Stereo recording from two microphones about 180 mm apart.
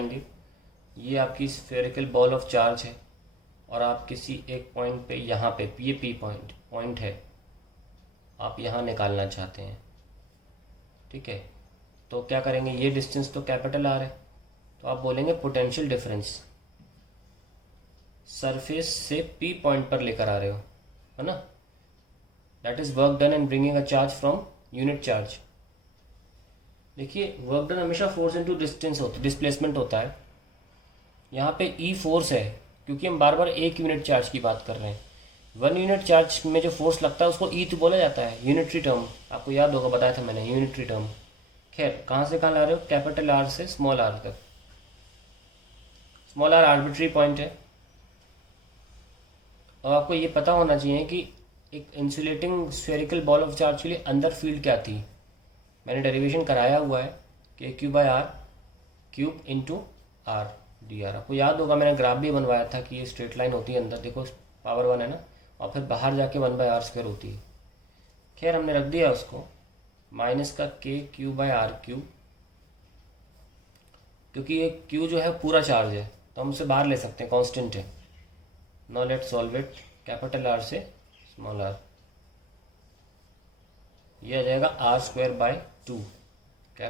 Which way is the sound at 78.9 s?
50° right (ahead or behind).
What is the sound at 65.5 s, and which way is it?
A man's voice, 50° right (ahead or behind).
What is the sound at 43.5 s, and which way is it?
Speech, 50° right (ahead or behind).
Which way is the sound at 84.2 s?
45° right (ahead or behind).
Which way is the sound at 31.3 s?
45° right (ahead or behind).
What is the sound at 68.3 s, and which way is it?
A man's voice, 45° right (ahead or behind).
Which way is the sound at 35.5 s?
45° right (ahead or behind).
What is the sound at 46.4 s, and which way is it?
Speech, 50° right (ahead or behind).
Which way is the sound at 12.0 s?
50° right (ahead or behind).